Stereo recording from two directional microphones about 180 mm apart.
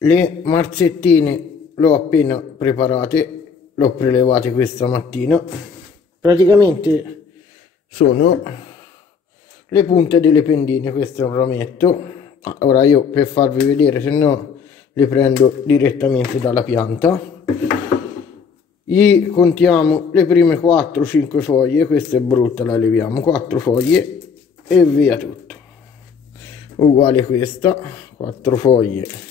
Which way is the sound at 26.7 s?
35° left (ahead or behind).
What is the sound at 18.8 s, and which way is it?
Speech, 10° left (ahead or behind).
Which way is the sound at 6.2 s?
20° right (ahead or behind).